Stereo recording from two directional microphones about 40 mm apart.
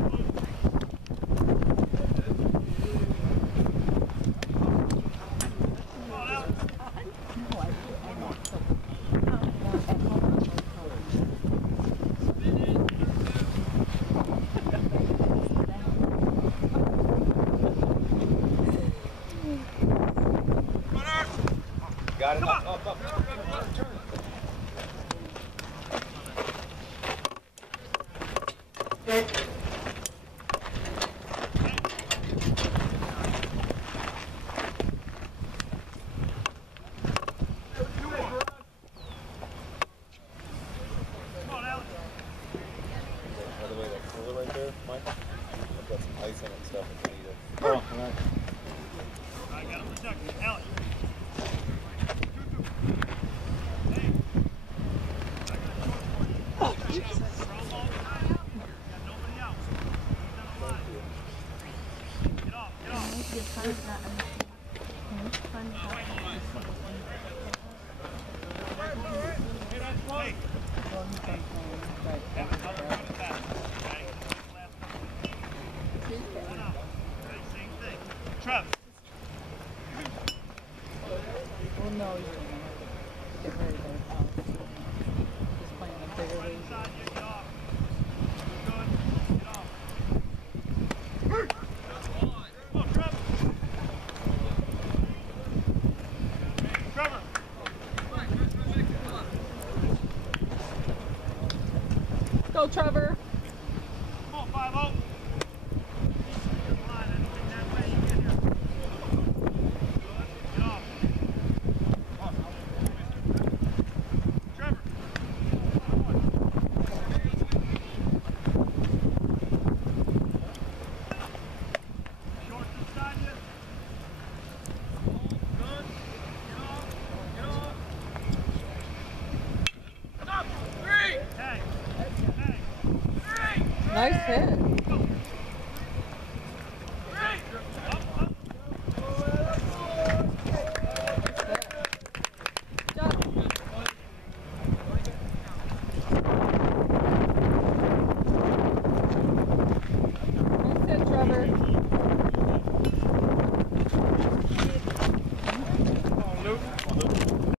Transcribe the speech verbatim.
Got it. Up, up, up. Go, Trevor. Come on, five oh. Nice hit.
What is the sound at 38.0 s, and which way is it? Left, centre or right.
Boat, centre.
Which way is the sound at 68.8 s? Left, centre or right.
Centre.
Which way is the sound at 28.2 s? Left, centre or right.
Left.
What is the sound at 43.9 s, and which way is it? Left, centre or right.
Run, centre.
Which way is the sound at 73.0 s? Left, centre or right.
Left.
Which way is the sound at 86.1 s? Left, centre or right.
Centre.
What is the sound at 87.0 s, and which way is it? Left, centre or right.
Boat, centre.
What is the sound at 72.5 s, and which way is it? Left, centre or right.
Vehicle, centre.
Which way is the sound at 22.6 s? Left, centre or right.
Centre.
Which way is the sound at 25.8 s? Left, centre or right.
Left.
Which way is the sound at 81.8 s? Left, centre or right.
Centre.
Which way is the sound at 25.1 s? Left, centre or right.
Centre.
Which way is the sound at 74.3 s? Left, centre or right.
Left.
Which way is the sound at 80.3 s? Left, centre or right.
Centre.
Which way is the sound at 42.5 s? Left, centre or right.
Centre.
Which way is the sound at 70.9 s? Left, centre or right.
Centre.